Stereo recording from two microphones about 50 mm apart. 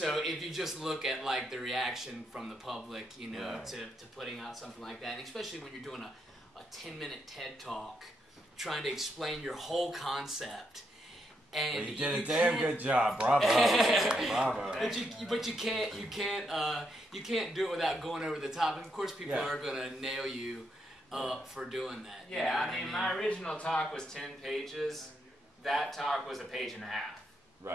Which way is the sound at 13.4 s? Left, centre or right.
Centre.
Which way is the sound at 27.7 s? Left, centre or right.
Right.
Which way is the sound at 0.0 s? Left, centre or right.
Centre.